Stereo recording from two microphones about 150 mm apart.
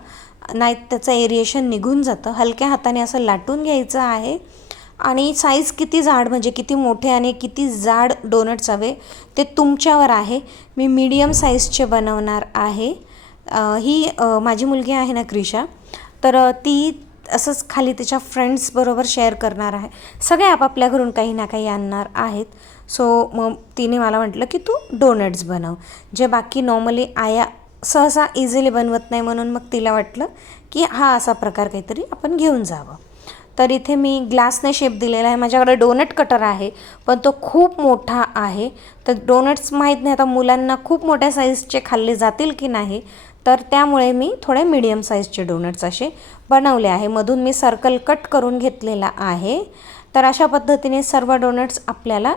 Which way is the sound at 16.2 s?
10° left (ahead or behind).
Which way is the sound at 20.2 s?
10° left (ahead or behind).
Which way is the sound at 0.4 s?
20° left (ahead or behind).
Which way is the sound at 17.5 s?
20° left (ahead or behind).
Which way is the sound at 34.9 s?
20° left (ahead or behind).